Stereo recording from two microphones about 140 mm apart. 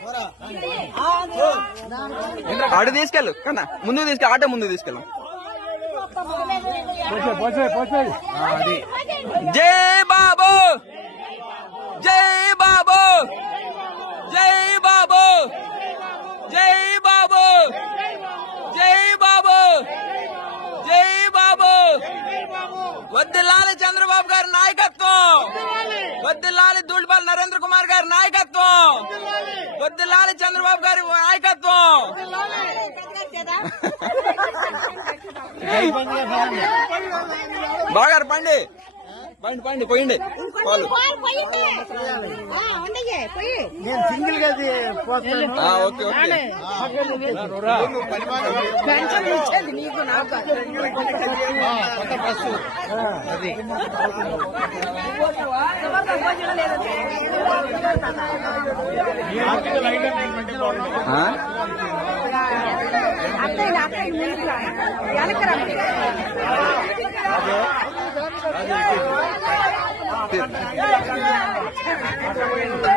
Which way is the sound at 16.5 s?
55° left (ahead or behind).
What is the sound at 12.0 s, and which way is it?
Speech, 25° left (ahead or behind).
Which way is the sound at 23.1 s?
40° left (ahead or behind).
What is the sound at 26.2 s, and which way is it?
A man's voice, 35° left (ahead or behind).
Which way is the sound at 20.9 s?
45° left (ahead or behind).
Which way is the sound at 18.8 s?
50° left (ahead or behind).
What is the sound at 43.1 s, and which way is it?
Speech, 80° left.